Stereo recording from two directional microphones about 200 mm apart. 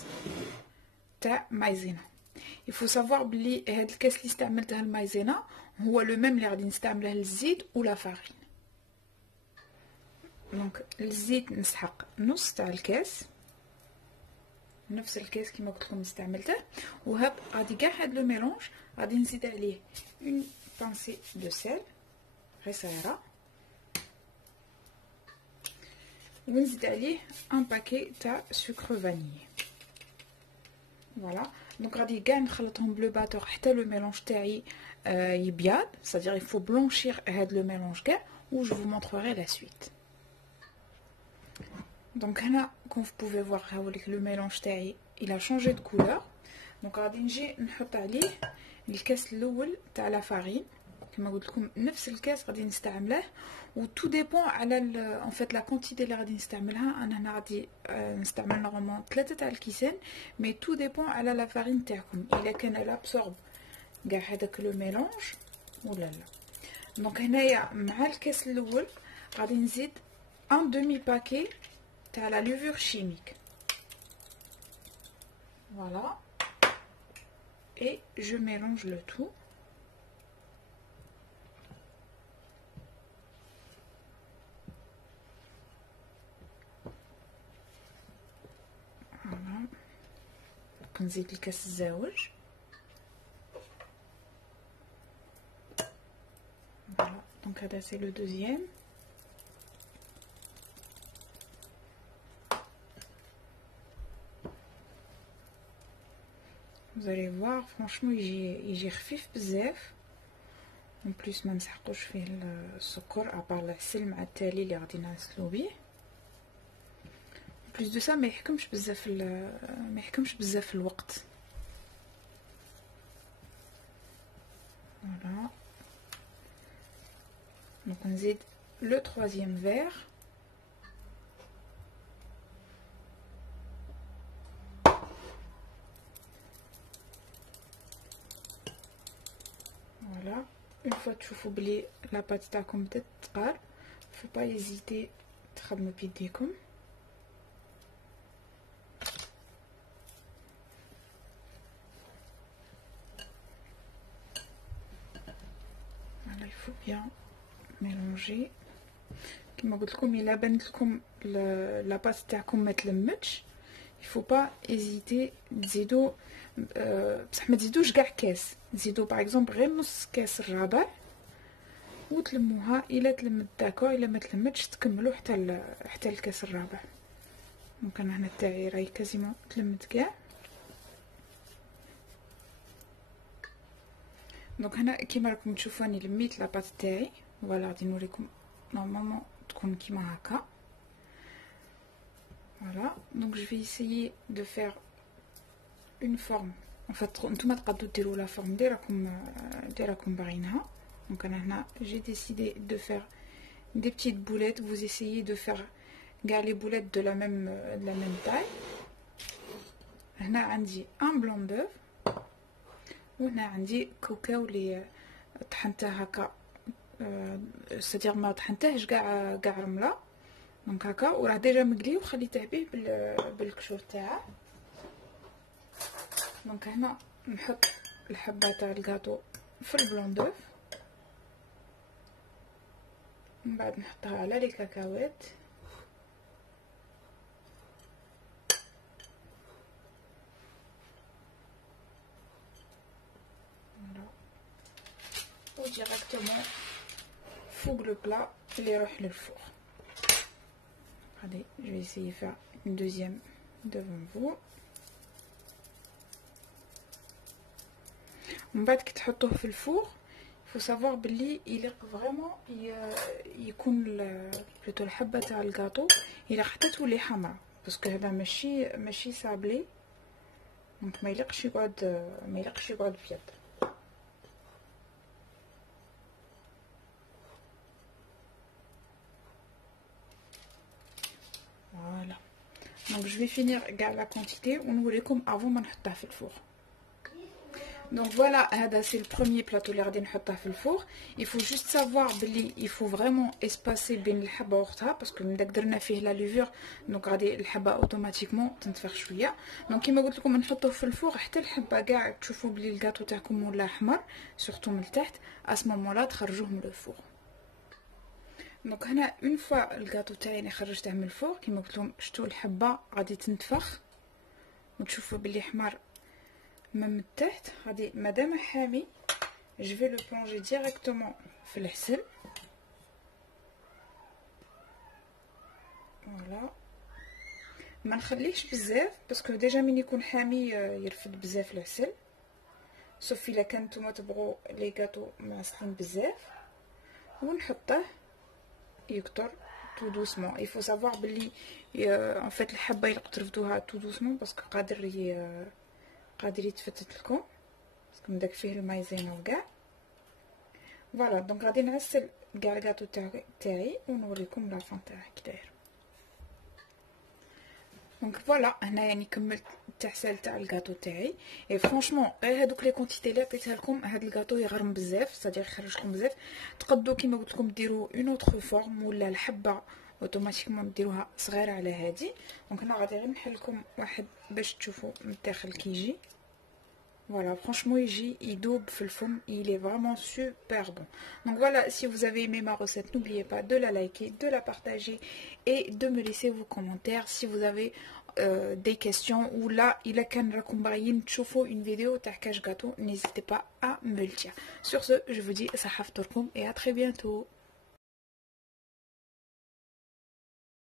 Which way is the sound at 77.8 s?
55° left (ahead or behind).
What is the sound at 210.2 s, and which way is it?
A woman's voice, 50° left (ahead or behind).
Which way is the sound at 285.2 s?
40° left (ahead or behind).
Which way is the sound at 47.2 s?
55° left (ahead or behind).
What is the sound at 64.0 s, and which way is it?
Speech, 55° left (ahead or behind).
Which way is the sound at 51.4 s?
55° left (ahead or behind).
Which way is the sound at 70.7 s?
55° left (ahead or behind).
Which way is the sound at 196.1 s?
50° left (ahead or behind).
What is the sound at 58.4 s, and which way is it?
Speech, 55° left (ahead or behind).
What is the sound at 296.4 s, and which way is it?
Speech, 55° left (ahead or behind).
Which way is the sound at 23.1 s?
60° left (ahead or behind).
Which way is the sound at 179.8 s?
60° left (ahead or behind).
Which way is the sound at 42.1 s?
55° left (ahead or behind).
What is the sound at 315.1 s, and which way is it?
Speech, 50° left (ahead or behind).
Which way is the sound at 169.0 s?
50° left (ahead or behind).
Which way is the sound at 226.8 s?
55° left (ahead or behind).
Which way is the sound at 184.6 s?
50° left (ahead or behind).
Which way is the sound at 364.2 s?
40° left (ahead or behind).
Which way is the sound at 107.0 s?
55° left (ahead or behind).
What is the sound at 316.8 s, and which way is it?
Speech, 60° left (ahead or behind).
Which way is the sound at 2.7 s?
55° left (ahead or behind).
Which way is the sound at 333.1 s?
55° left (ahead or behind).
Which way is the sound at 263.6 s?
55° left (ahead or behind).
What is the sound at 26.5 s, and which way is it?
A woman's voice, 55° left (ahead or behind).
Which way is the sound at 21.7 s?
55° left (ahead or behind).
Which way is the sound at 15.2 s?
45° left (ahead or behind).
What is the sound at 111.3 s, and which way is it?
Speech, 50° left (ahead or behind).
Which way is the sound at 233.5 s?
50° left (ahead or behind).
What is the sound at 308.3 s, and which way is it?
Speech, 55° left (ahead or behind).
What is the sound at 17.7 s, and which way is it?
Speech, 45° left (ahead or behind).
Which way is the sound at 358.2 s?
45° left (ahead or behind).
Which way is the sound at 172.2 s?
55° left (ahead or behind).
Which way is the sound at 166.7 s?
55° left (ahead or behind).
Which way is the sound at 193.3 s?
50° left (ahead or behind).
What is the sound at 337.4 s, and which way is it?
Speech, 55° left (ahead or behind).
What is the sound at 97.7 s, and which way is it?
Speech, 50° left (ahead or behind).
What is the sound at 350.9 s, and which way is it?
Speech, 55° left (ahead or behind).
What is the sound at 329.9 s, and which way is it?
Speech, 55° left (ahead or behind).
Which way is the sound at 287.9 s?
55° left (ahead or behind).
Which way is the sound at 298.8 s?
55° left (ahead or behind).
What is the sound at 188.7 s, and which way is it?
A woman's voice, 40° left (ahead or behind).